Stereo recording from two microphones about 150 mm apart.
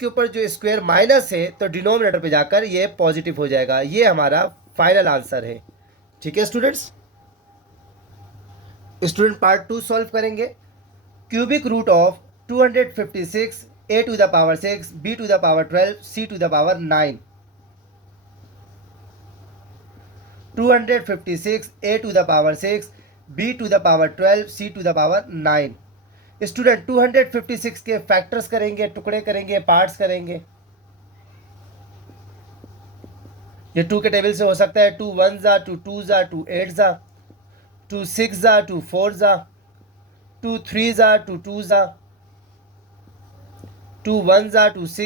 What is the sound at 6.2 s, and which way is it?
Speech, 75° right (ahead or behind).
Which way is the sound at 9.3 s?
80° right.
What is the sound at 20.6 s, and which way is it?
Speech, 90° right.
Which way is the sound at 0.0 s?
90° right.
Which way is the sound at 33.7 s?
90° right.